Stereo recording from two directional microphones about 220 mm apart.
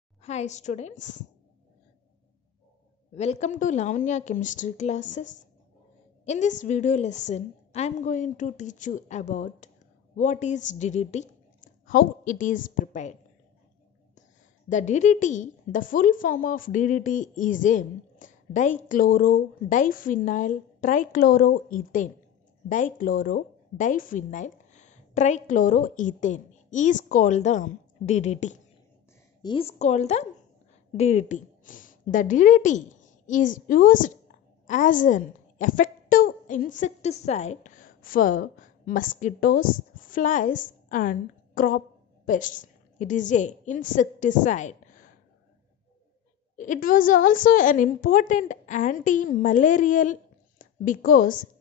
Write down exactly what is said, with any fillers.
Hi students, welcome to Lavanya chemistry classes. In this video lesson, I am going to teach you about what is D D T, how it is prepared. The D D T, the full form of D D T is a dichloro diphenyl trichloroethane. Dichloro diphenyl trichloroethane is called the D D T. is called the D D T. The D D T is used as an effective insecticide for mosquitoes, flies and crop pests. It is a insecticide. It was also an important anti-malarial because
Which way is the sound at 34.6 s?
35° left (ahead or behind).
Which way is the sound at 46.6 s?
35° left (ahead or behind).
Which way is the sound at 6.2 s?
35° left (ahead or behind).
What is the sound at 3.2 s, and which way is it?
A woman's voice, 30° left (ahead or behind).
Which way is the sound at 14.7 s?
35° left (ahead or behind).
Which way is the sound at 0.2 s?
30° left (ahead or behind).